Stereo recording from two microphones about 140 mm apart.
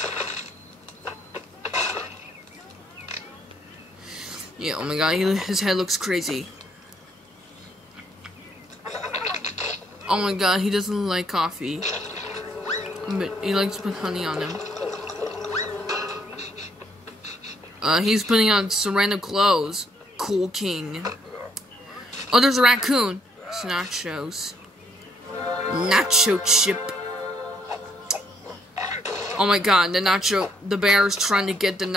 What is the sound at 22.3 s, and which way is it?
Speech, 5° right (ahead or behind).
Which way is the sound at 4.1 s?
5° right (ahead or behind).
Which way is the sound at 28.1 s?
5° right (ahead or behind).